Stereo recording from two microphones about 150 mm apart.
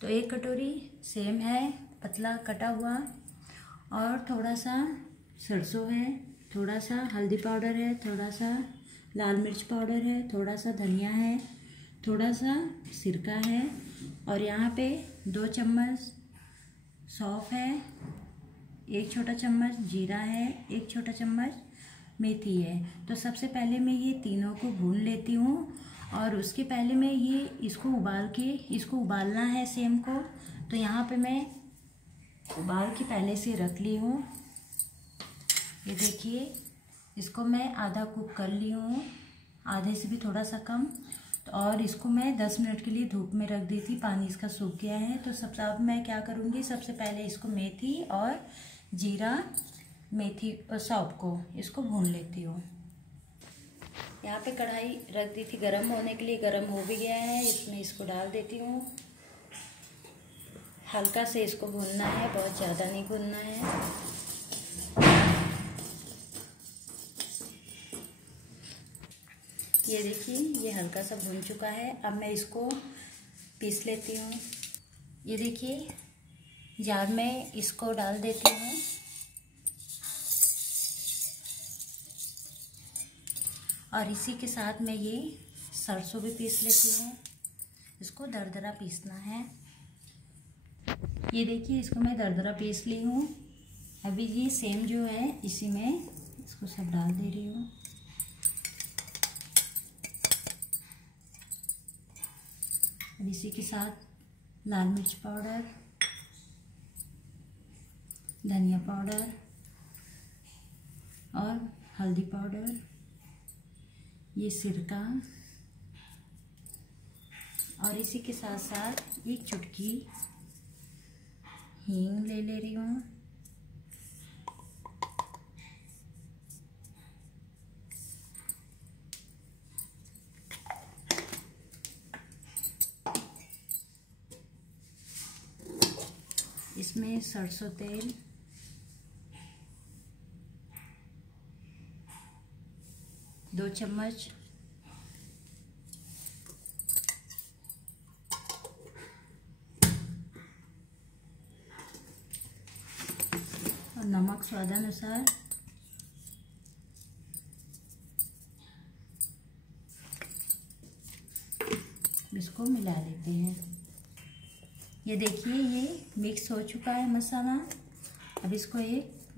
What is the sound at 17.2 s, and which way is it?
A woman's voice, 15° left (ahead or behind).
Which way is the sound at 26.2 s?
10° left (ahead or behind).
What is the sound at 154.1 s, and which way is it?
Speech, 20° left (ahead or behind).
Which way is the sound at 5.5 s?
15° left (ahead or behind).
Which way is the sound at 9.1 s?
30° left (ahead or behind).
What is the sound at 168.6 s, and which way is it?
Speech, 20° left (ahead or behind).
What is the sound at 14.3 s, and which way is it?
A woman's voice, centre (ahead or behind).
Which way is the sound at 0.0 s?
5° left (ahead or behind).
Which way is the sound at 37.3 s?
10° left (ahead or behind).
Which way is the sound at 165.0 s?
20° left (ahead or behind).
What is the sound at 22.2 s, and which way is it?
A woman's voice, 10° left (ahead or behind).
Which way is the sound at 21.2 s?
10° left (ahead or behind).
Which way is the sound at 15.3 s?
20° left (ahead or behind).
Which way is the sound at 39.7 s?
15° left (ahead or behind).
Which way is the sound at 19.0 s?
10° left (ahead or behind).